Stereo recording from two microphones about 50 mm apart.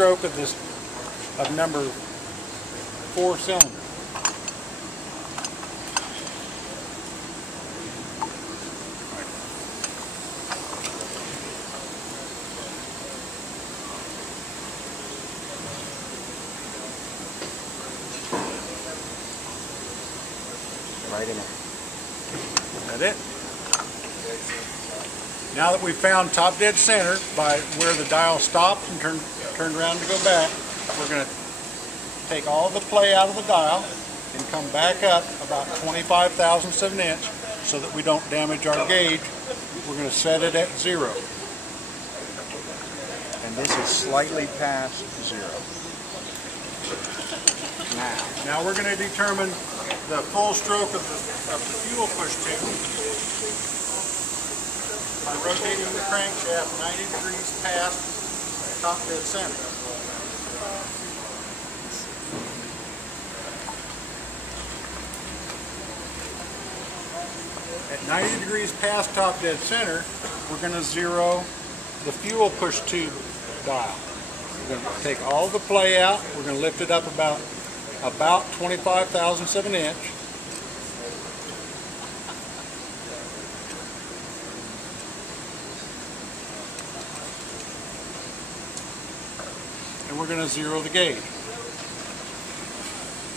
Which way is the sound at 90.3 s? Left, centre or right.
Left.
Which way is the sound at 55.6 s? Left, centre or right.
Centre.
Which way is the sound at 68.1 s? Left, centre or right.
Left.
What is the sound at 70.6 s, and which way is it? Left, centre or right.
Speech, centre.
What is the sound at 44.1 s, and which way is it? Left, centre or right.
Speech, left.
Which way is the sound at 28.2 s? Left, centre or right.
Left.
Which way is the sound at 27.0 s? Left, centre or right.
Left.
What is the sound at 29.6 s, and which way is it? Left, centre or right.
Speech, centre.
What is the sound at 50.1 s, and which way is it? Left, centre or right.
Speech, left.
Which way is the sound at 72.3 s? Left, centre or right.
Left.